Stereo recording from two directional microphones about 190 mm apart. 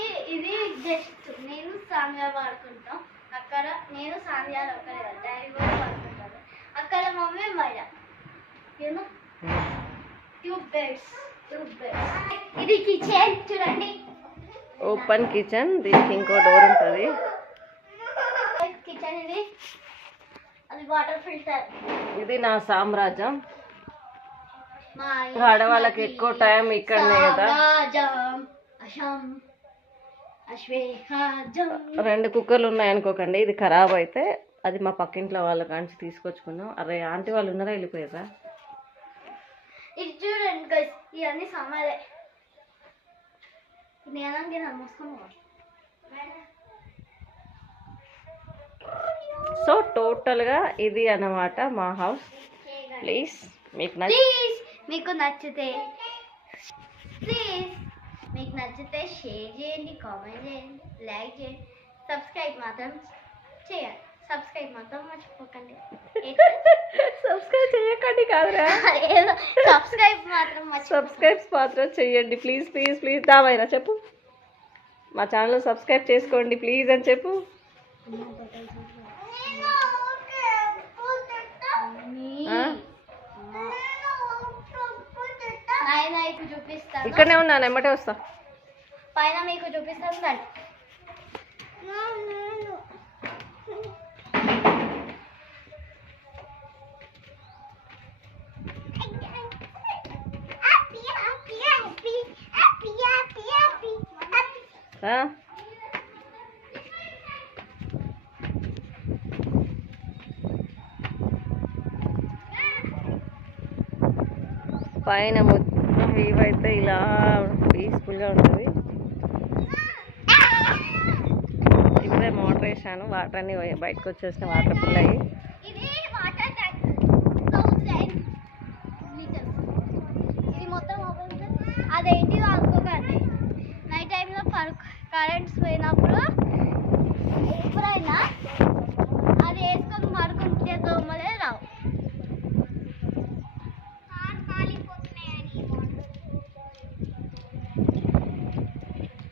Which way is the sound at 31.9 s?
5° right (ahead or behind).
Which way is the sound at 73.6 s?
25° left (ahead or behind).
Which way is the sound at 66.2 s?
5° right (ahead or behind).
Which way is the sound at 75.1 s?
15° left (ahead or behind).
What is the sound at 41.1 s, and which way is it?
A woman's voice, 5° right (ahead or behind).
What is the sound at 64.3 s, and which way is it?
A woman's voice, 10° right (ahead or behind).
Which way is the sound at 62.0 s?
10° right (ahead or behind).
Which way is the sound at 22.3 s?
10° right (ahead or behind).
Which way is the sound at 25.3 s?
10° right (ahead or behind).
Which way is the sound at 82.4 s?
10° left (ahead or behind).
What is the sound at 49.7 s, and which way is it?
A woman's voice, centre (ahead or behind).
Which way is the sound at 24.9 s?
Centre (ahead or behind).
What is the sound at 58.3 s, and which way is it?
A woman's voice, 10° right (ahead or behind).